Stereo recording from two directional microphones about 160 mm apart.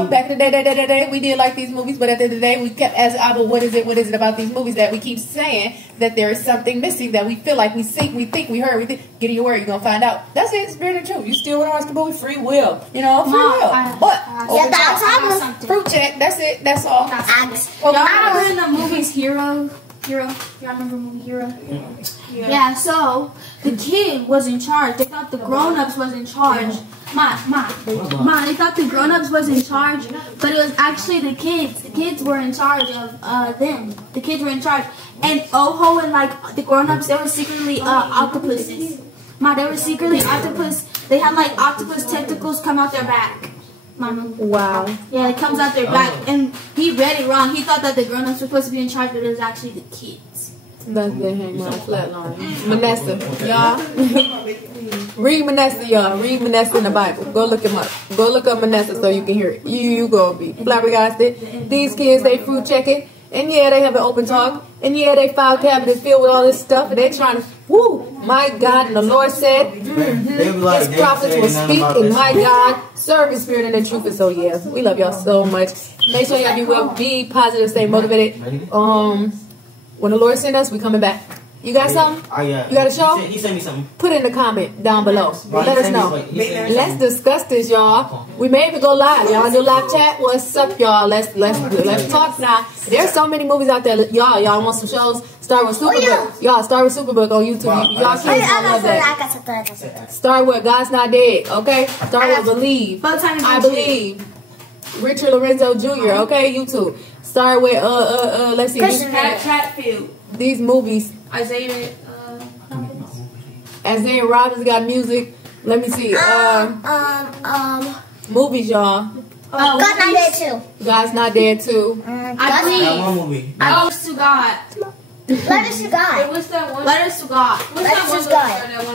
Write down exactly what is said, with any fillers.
Back in the day, day, day, day, day, we did like these movies, but at the end of the day, we kept asking, Abba, what is it, what is it about these movies that we keep saying that there is something missing, that we feel like we think, we think, we heard, we think. Get in your word, you're going to find out. That's it, Spirit and Truth. You still want to watch the movie Free Will. You know, free Mom, will. I, but, I, yeah, that's fruit check, that's it, that's all. That's y'all remember the movie's Hero? Hero? Y'all remember the movie Hero? Yeah. yeah, so the kid was in charge. They thought the grown-ups was in charge. Ma, ma, ma, they thought the grown-ups was in charge, but it was actually the kids. The kids were in charge of uh, them. The kids were in charge. And Oho and, like, the grown-ups, they were secretly uh, octopuses. Ma, they were secretly octopus. They had, like, octopus tentacles come out their back. Mama. Wow. Yeah, it comes out their back. And he read it wrong. He thought that the grown-ups were supposed to be in charge, but it was actually the kids. That's the hang on flatline. Manasseh, y'all. Read Manasseh, y'all. Read Manasseh in the Bible. Go look him up. Go look up Manasseh so you can hear it. You you gonna be flabbergasted. These kids, they fruit checking, and yeah, they have an open talk, and yeah, they file cabinets filled with all this stuff, and they trying to. Woo! My God, and the Lord said, mm-hmm, His prophets will speak, and my God, serve His Spirit and in truth. And so yeah, we love y'all so much. Make sure y'all be well, be positive, stay motivated. Um. When the Lord send us, we coming back. You got something? Oh, yeah. You got a show? He sent me something. Put it in the comment down below. Right. Let us know. Let's discuss this, y'all. We may even go live. Y'all do live chat? What's up, y'all? Let's let's let's talk now. There's so many movies out there. Y'all, y'all want some shows? Start with Superbook. Y'all start with Superbook on YouTube. Y'all kids don't love that. Start with God's Not Dead. Okay. Start with Believe. I Believe. Richard Lorenzo Junior Okay, YouTube. Start with uh uh uh. Let's see. Chatfield. These movies. Isaiah. Uh, Isaiah Robbins got music. Let me see. Um um um. Movies, y'all. Oh, God's Not Dead too. God's Not Dead too. Mm, I believe. That one movie. I Letters to God. Letters to God. What's that one? Letters to God. What's Letters that one to God.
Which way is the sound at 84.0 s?
15° right (ahead or behind).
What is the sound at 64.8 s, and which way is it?
A woman's voice, 15° right (ahead or behind).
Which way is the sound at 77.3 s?
15° right (ahead or behind).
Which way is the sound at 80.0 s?
15° right (ahead or behind).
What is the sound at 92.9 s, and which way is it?
A woman's voice, 15° right (ahead or behind).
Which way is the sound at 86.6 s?
15° right (ahead or behind).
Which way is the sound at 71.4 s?
15° right (ahead or behind).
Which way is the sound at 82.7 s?
15° right (ahead or behind).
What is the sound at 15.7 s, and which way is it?
A woman's voice, 15° right (ahead or behind).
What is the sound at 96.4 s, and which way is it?
A woman's voice, 15° right (ahead or behind).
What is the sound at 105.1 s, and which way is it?
A woman's voice, 15° right (ahead or behind).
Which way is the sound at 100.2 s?
15° right (ahead or behind).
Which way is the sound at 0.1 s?
15° right (ahead or behind).